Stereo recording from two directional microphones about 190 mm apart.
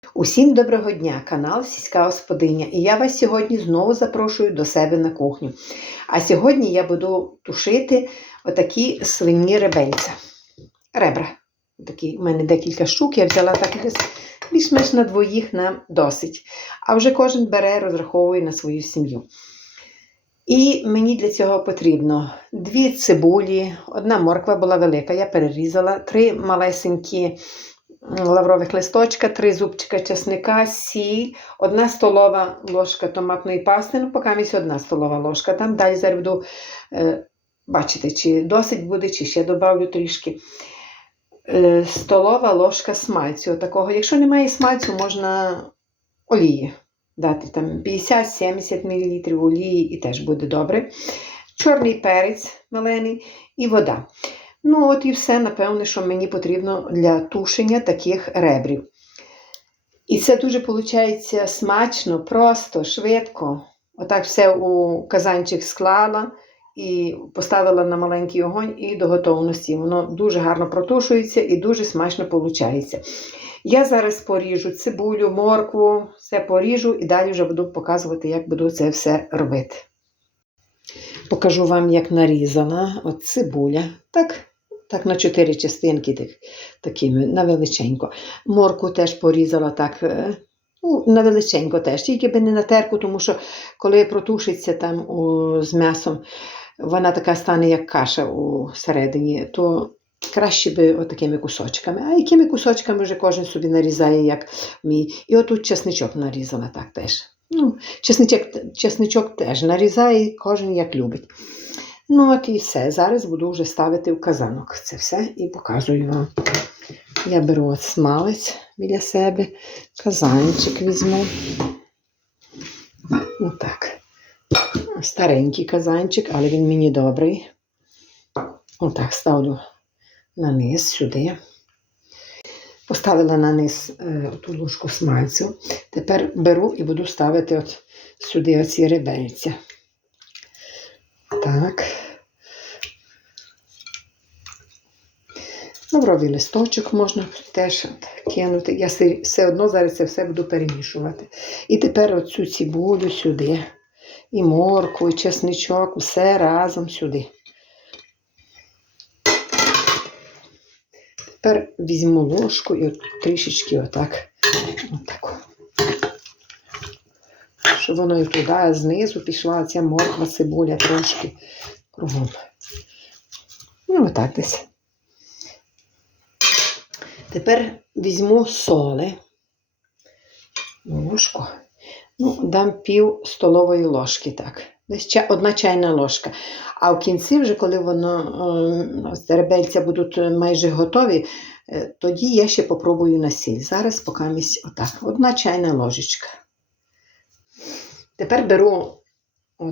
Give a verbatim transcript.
Усім доброго дня, канал Сільська Господиня, і я вас сьогодні знову запрошую до себе на кухню. А сьогодні я буду тушити отакі свині ребенця, ребра. Такі, у мене декілька штук, я взяла так десь більш-менш на двоїх нам досить. А вже кожен бере, розраховує на свою сім'ю. І мені для цього потрібно дві цибулі, одна морква була велика, я перерізала, три малесенькі лаврових листочка, три зубчика чесника, сіль, одна столова ложка томатної пасти, ну поки ось одна столова ложка. Там далі зараз буду е, бачити, чи досить буде, чи ще добавлю трішки. Е, столова ложка смальцю такого. Якщо немає смальцю, можна олії дати, там п'ятдесят-сімдесят мілілітрів олії і теж буде добре. Чорний перець мелений і вода. Ну от і все, напевне, що мені потрібно для тушення таких ребрів. І це дуже виходить смачно, просто, швидко. Отак все у казанчик склала і поставила на маленький огонь і до готовності. Воно дуже гарно протушується і дуже смачно виходить. Я зараз поріжу цибулю, моркву, все поріжу і далі вже буду показувати, як буду це все робити. Покажу вам, як нарізана от цибуля. Так, так на чотири частинки, так, такими, на величенько. Моркву теж порізала так, ну, на величенько теж, тільки би не на терку, тому що коли протушиться там у, з м'ясом, вона така стане, як каша у середині, то краще би отакими кусочками. А якими кусочками вже кожен собі нарізає, як мій. І отут чесничок нарізала так теж. Ну, чесничок, чесничок теж нарізає, кожен як любить. Ну от і все. Зараз буду вже ставити в казанок це все і показую вам. Я беру от смалець біля себе, казанчик візьму. Отак. Старенький казанчик, але він мені добрий. Отак ставлю на низ сюди. Поставила на низ е, ту ложку смальцю. Тепер беру і буду ставити от сюди оці реберця. Так. Лавровий листочок можна теж кинути. Я все одно зараз це все буду перемішувати. І тепер оцю цибулю сюди. І моркву, і чесничок, все разом сюди. Тепер візьму ложку і от трішечки отак, отак, щоб воно і туди, знизу пішла ця морква, цибуля трошки кругом. Ну, отак десь. Тепер візьму соли, ложку, ну, дам пів столової ложки, так. Десь одна чайна ложка. А в кінці, вже коли воно, ребельця будуть майже готові, тоді я ще попробую на сіль. Зараз поки місць отак. Одна чайна ложечка. Тепер беру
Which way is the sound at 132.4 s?
15° left (ahead or behind).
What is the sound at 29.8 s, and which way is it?
Speech, 20° left (ahead or behind).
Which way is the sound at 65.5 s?
25° left (ahead or behind).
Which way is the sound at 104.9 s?
5° left (ahead or behind).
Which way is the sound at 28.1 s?
20° left (ahead or behind).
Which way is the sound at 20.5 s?
30° left (ahead or behind).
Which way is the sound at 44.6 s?
20° left (ahead or behind).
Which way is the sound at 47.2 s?
30° left (ahead or behind).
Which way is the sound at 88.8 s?
20° left (ahead or behind).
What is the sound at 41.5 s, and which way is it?
Speech, 35° left (ahead or behind).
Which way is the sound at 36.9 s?
30° left (ahead or behind).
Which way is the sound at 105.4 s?
25° left (ahead or behind).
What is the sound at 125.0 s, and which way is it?
Speech, 40° left (ahead or behind).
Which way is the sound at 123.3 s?
35° left (ahead or behind).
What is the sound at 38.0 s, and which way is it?
Speech, 30° left (ahead or behind).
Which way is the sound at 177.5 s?
40° left (ahead or behind).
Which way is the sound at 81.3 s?
35° left (ahead or behind).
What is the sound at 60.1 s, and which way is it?
Speech, 25° left (ahead or behind).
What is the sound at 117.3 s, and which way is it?
Speech, 40° left (ahead or behind).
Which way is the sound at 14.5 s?
5° left (ahead or behind).